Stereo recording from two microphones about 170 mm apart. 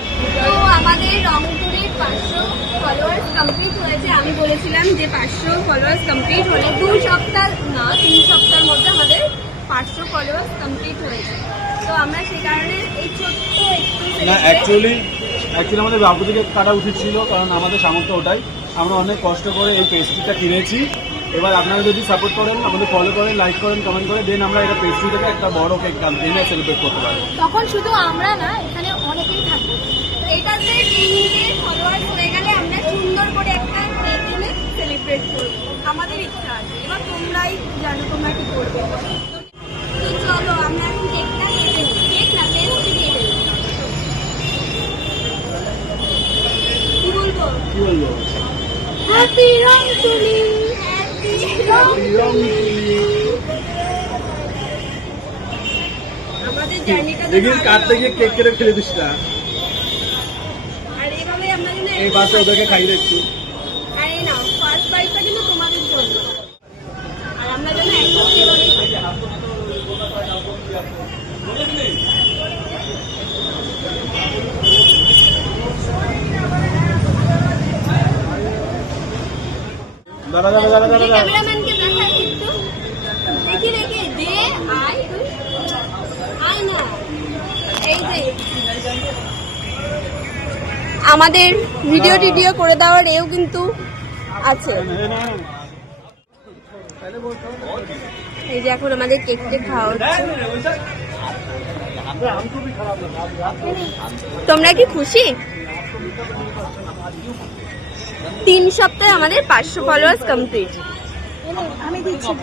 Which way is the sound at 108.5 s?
20° left (ahead or behind).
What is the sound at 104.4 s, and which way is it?
A woman's voice, 10° right (ahead or behind).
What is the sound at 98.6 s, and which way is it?
A woman's voice, 15° right (ahead or behind).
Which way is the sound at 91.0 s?
20° right (ahead or behind).